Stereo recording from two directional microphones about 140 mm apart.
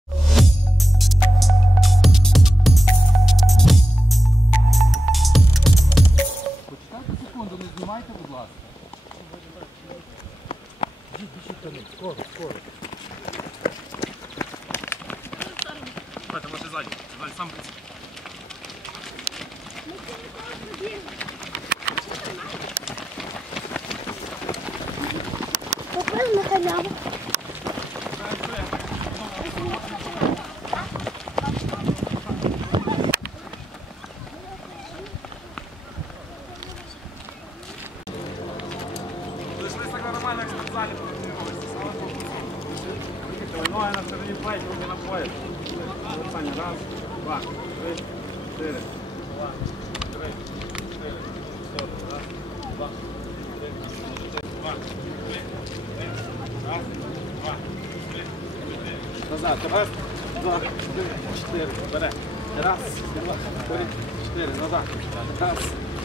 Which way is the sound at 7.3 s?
25° left (ahead or behind).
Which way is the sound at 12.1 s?
55° left (ahead or behind).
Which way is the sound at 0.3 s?
Centre (ahead or behind).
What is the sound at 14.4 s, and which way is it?
Run, 15° left (ahead or behind).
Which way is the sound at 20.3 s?
Centre (ahead or behind).